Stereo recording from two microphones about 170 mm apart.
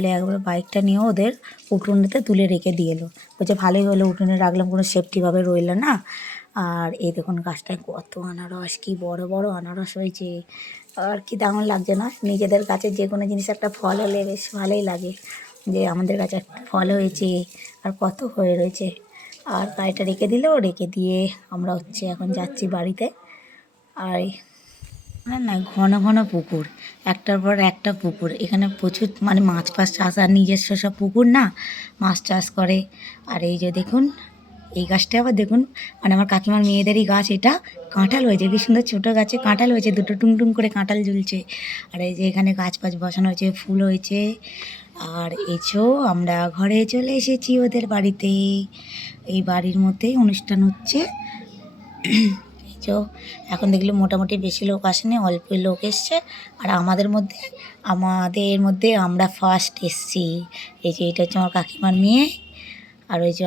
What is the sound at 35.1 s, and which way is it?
Speech, 10° left (ahead or behind).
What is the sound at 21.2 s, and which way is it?
Speech, 10° left (ahead or behind).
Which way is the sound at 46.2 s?
5° left (ahead or behind).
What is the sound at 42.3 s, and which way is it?
A woman's voice, 5° left (ahead or behind).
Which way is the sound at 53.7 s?
35° left (ahead or behind).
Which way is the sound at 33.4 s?
45° left (ahead or behind).